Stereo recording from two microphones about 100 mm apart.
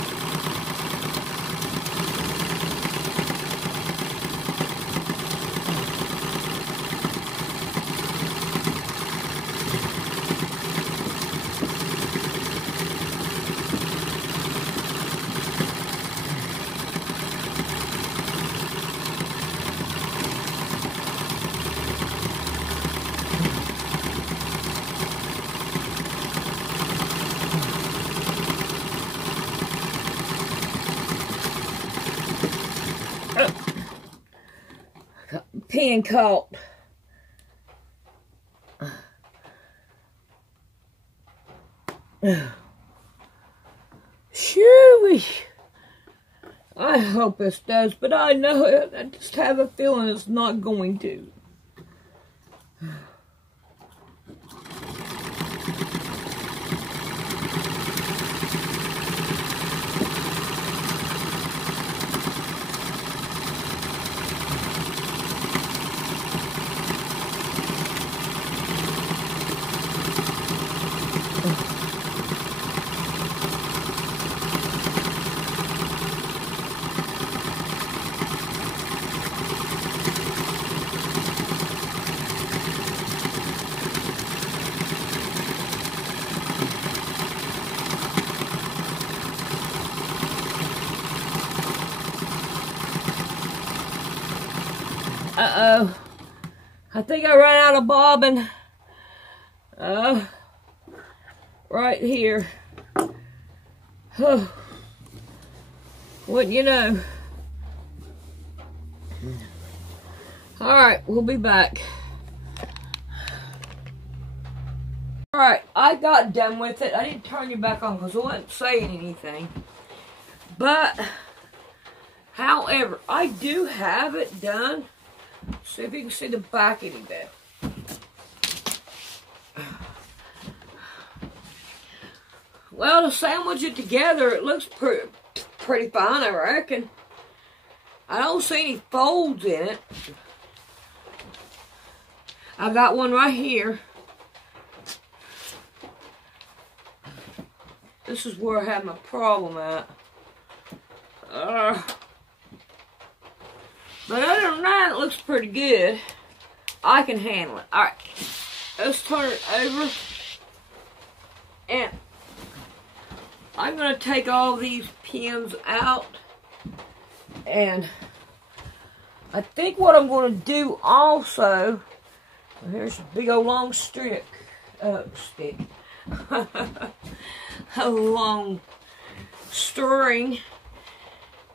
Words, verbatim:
Pin caught. Shoo-wee. I hope this does, but I know it. I just have a feeling it's not going to. Uh-oh. I think I ran out of bobbin. Uh, right here. Oh. Wouldn't you know? Alright, we'll be back. Alright, I got done with it. I didn't turn you back on because I wasn't saying anything. But, however, I do have it done. See if you can see the back any better. Well, to sandwich it together, it looks pretty, pretty fine, I reckon. I don't see any folds in it. I got one right here. This is where I have my problem at. Uh, but other than that, it looks pretty good. I can handle it. Alright, let's turn it over. And I'm going to take all these pins out. And I think what I'm going to do also, well, here's a big old long stick. Uh, stick. A long string.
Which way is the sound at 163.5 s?
10° right (ahead or behind).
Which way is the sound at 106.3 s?
30° right (ahead or behind).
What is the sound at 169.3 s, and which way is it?
Speech, 45° right (ahead or behind).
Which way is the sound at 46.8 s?
35° right (ahead or behind).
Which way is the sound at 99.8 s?
30° right (ahead or behind).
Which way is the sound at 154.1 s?
5° right (ahead or behind).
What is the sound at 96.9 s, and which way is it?
Speech, 50° right (ahead or behind).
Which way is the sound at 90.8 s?
5° right (ahead or behind).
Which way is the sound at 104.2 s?
40° right (ahead or behind).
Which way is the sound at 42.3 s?
35° right (ahead or behind).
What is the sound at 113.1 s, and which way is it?
Gasp, 55° right (ahead or behind).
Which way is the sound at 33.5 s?
Centre (ahead or behind).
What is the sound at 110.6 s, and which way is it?
Speech, 45° right (ahead or behind).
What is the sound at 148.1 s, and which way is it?
Speech, centre (ahead or behind).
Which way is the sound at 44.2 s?
40° right (ahead or behind).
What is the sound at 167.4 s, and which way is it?
Speech, 45° right (ahead or behind).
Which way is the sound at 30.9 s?
5° right (ahead or behind).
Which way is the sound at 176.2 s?
15° right (ahead or behind).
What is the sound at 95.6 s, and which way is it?
Speech, 30° right (ahead or behind).